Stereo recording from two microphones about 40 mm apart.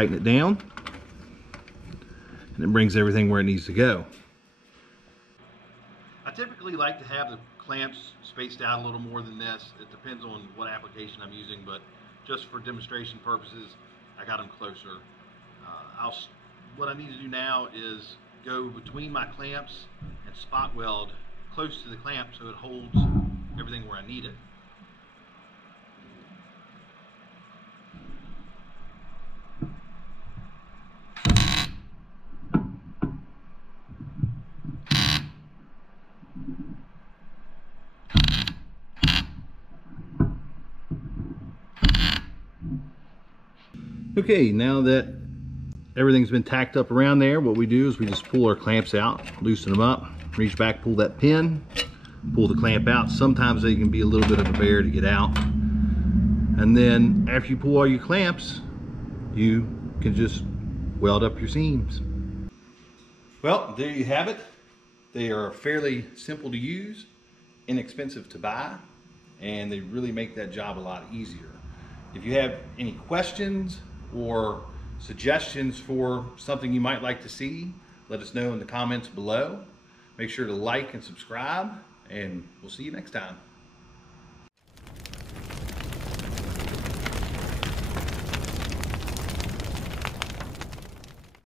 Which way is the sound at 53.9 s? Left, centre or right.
Centre.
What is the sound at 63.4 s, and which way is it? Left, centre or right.
Speech, centre.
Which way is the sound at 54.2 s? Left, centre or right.
Centre.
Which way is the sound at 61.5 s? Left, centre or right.
Centre.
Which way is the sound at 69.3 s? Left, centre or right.
Centre.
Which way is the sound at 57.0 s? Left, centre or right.
Centre.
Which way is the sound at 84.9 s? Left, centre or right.
Centre.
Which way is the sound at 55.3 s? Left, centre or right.
Centre.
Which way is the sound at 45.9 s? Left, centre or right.
Centre.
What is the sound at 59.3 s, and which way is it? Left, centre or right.
A man's voice, left.